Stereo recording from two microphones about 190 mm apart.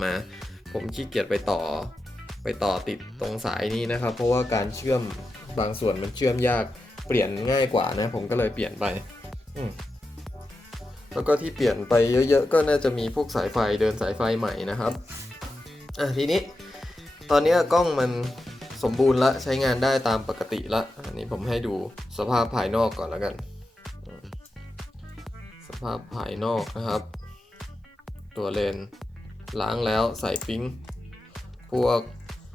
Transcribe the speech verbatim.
มาผมขี้เกียจไปต่อไปต่อติดตรงสายนี้นะครับเพราะว่าการเชื่อมบางส่วนมันเชื่อมยากเปลี่ยนง่ายกว่านะผมก็เลยเปลี่ยนไปแล้วก็ที่เปลี่ยนไปเยอะๆก็น่าจะมีพวกสายไฟเดินสายไฟใหม่นะครับอ่ะทีนี้ตอนนี้กล้องมันสมบูรณ์ละใช้งานได้ตามปกติละอันนี้ผมให้ดูสภาพภายนอกก่อนแล้วกันสภาพภายนอกนะครับตัวเลนส์ล้างแล้วใส่ปิ๊งพวก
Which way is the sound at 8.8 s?
5° right (ahead or behind).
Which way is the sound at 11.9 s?
15° left (ahead or behind).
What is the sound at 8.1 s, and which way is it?
Speech, 10° left (ahead or behind).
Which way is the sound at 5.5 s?
30° left (ahead or behind).